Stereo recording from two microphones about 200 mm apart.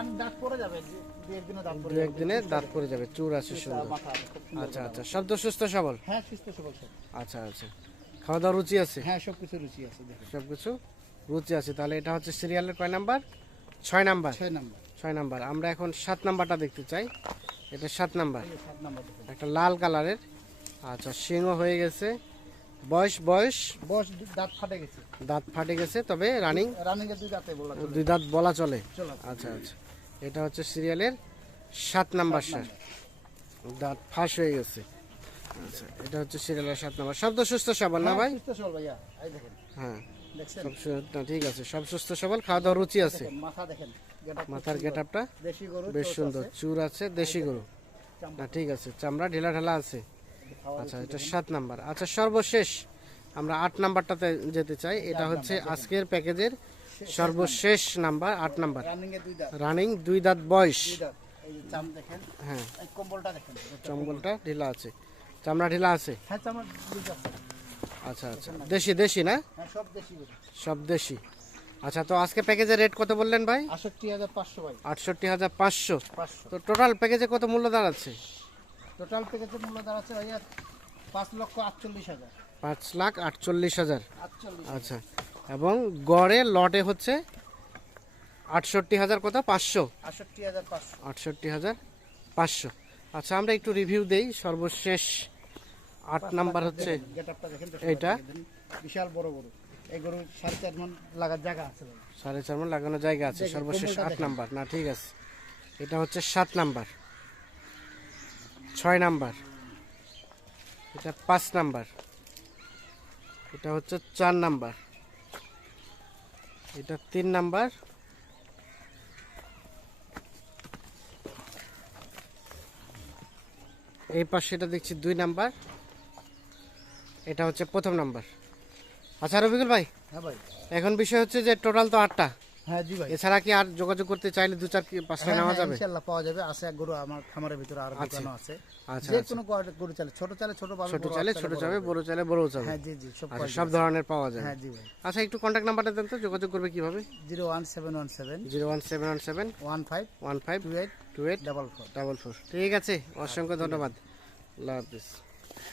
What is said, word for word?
দাঁত পড়ে যাবে, দুই একদিনে দাঁত পড়ে যাবে, দুই একদিনে দাঁত পড়ে যাবে, চুর আছে সুন্দর। আচ্ছা আচ্ছা, সব তো সুস্থ সবল? হ্যাঁ সুস্থ সবল সব। আচ্ছা আচ্ছা, খাওয়া দাওয়া রুচি আছে? হ্যাঁ সবকিছু রুচি আছে, দেখুন সবকিছু রুচি আছে। তাহলে এটা হচ্ছে সিরিয়ালের কয় নাম্বার? ছয় নাম্বার। ছয় নাম্বার, ছয় নাম্বার। আমরা এখন সাত নাম্বারটা দেখতে চাই। এটা সাত নাম্বার, সাত নাম্বার একটা লাল কালারের। আচ্ছা, সিংহ হয়ে গেছে। বয়স বয়স বয়স দাঁত ফাটে গেছে, দাঁত ফাটে গেছে, তবে রানিং রানিং এর দুই দাঁতে বলা চলে, দুই দাঁত বলা চলে। আচ্ছা আচ্ছা, এটা হচ্ছে সিরিয়ালের সাত নাম্বার সার, দাঁত ফাঁস হয়ে গেছে। আচ্ছা, এটা হচ্ছে সিরিয়ালের সাত নাম্বার। সব তো সুস্থ সবল না ভাই? সুস্থ সবল ভাইয়া, এই দেখেন। হ্যাঁ সব ঠিক আছে, সব সুস্থ সবল, খাওয়া দাওয়া রুচি আছে। মাথা দেখেন, মাথার গেটআপটা দেশি গরু, বেশ সুন্দর, চুর আছে, দেশি গরু। না ঠিক আছে, চামড়া ঢিলা ঢালা আছে। আচ্ছা, এটা সাত নাম্বার। আচ্ছা, সর্বশেষ আমরা আট নাম্বারটাতে যেতে চাই। এটা হচ্ছে আজকের প্যাকেজের সর্বশেষ নাম্বার, আট নাম্বার। রানিং দুই দাঁত বয়স। হ্যাঁ, চম্বলটা ঢিলা আছে, চামড়া ঢিলা আছে। আচ্ছা আচ্ছা, দেশি দেশি না? সব দেশি, সব দেশি। আচ্ছা, তো আজকে প্যাকেজের রেট কত বললেন ভাই? আটষট্টি হাজার পাঁচশো ভাই। আটষট্টি হাজার পাঁচশো। তো টোটাল প্যাকেজে কত মূল্য দাঁড়াচ্ছে? টোটাল প্যাকেজের মূল্য দাঁড়াচ্ছে ভাইয়া পাঁচ লক্ষ আটচল্লিশ হাজার। পাঁচ লাখ আটচল্লিশ হাজার। আচ্ছা, এবং গড়ে লটে হচ্ছে আটষট্টি হাজার কত? পাঁচশো। আটষট্টি হাজার পাঁচশো। আটষট্টি হাজার পাঁচশো। আচ্ছা, আমরা একটু রিভিউ দেই। সর্বশেষ আট নাম্বার হচ্ছে এইটা, বিশাল বড় গরু। এই গরু সাড়ে চার মণ লাগার জায়গা আছে, সাড়ে চার মণ লাগানো জায়গা আছে। সর্বশেষ আট নাম্বার। না ঠিক আছে, এটা হচ্ছে সাত নাম্বার। ছয় নাম্বার, এটা পাঁচ নাম্বার, এটা হচ্ছে চার নাম্বার, এটা তিন নাম্বার, এই পাশে এটা দেখছি দুই নাম্বার, এটা হচ্ছে প্রথম নাম্বার। আচ্ছা রবিকুল ভাই, হ্যাঁ ভাই, এখন বিষয় হচ্ছে যে টোটাল তো আটটা। হ্যাঁ জি ভাই। এছাড়া কি আর যোগাযোগ করতে চাইলে দু চার পাঁচটা নেওয়া যাবে? ইনশাআল্লাহ পাওয়া যাবে। আছে এক গরু আমার খামারের ভিতরে, আর দোকানও আছে। আচ্ছা, যে কোনো গরু চাইলে, ছোট চাইলে ছোট পাবে, ছোট চাইলে ছোট যাবে, বড় চাইলে বড় যাবে। হ্যাঁ জি জি, সব সব ধরনের পাওয়া যায়। হ্যাঁ জি ভাই। আচ্ছা, একটু কন্টাক্ট নাম্বারটা দেন তো, যোগাযোগ করবে কিভাবে? Zero one seven one seven zero one seven one seven one five one five two eight two eight double four double four. ঠিক আছে, অসংখ্য ধন্যবাদ। আল্লাহ হাফেজ।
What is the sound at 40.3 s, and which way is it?
Speech, 15° right (ahead or behind).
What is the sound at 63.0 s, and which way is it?
Speech, 20° left (ahead or behind).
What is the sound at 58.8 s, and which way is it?
Speech, 35° left (ahead or behind).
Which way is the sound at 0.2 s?
15° right (ahead or behind).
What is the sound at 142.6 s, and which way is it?
Speech, 15° left (ahead or behind).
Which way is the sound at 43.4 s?
20° right (ahead or behind).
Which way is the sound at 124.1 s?
10° left (ahead or behind).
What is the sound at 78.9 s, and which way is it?
Speech, 15° left (ahead or behind).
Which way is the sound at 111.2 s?
Centre (ahead or behind).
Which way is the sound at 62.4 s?
Centre (ahead or behind).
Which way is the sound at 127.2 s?
Centre (ahead or behind).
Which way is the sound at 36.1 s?
Centre (ahead or behind).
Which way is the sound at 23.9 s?
45° left (ahead or behind).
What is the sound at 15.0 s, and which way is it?
A man's voice, 5° right (ahead or behind).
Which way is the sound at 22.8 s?
Centre (ahead or behind).